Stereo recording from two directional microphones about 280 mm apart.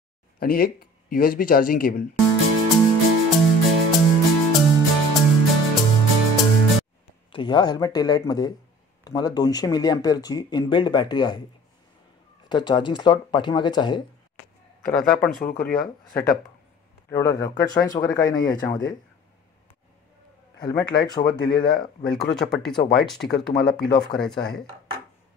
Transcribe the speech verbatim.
आणि एक U S बी charging cable. तर ह्या हेल्मेट टेल लाईटमध्ये तुम्हाला दोनशे मिली ॲम्पियरची इनबिल्ड बॅटरी आहे. तर चार्जिंग स्लॉट पाठीमागेच आहे. तर आता आपण सुरू करूया सेटअप. एवढं रॉकेट सायन्स वगैरे काही नाही आहे याच्यामध्ये. हेल्मेट लाईटसोबत दिलेल्या वेल्क्रोच्या पट्टीचं व्हाईट स्टिकर तुम्हाला पील ऑफ करायचं आहे.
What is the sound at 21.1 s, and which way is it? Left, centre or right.
Speech, left.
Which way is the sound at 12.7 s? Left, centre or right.
Centre.